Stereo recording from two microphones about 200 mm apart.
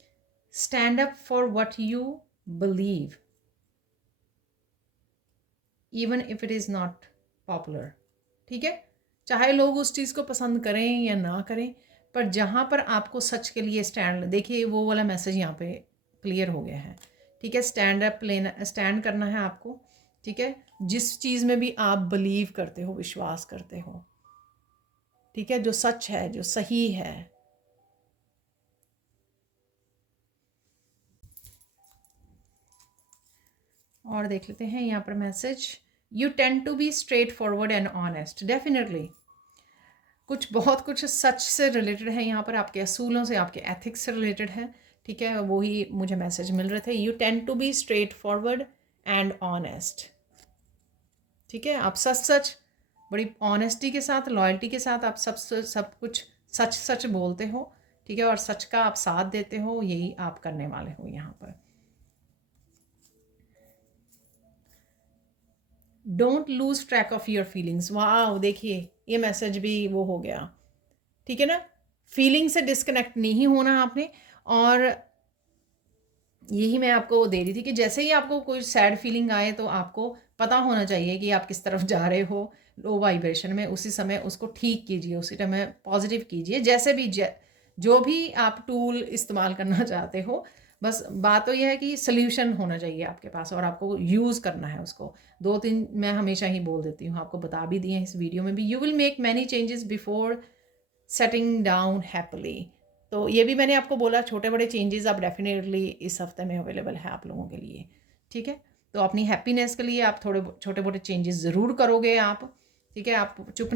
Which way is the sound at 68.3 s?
40° right (ahead or behind).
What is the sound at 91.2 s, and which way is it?
Speech, 50° right (ahead or behind).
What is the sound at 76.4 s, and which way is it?
Speech, 45° right (ahead or behind).